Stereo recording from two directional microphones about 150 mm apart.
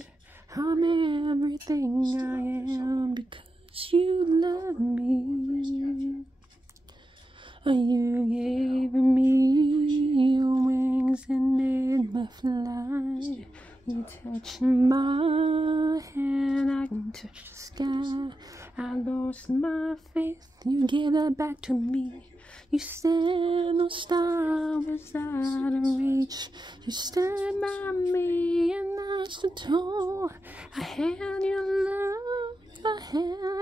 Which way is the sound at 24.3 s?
10° right (ahead or behind).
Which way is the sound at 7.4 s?
35° right (ahead or behind).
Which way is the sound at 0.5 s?
25° right (ahead or behind).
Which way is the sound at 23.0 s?
30° right (ahead or behind).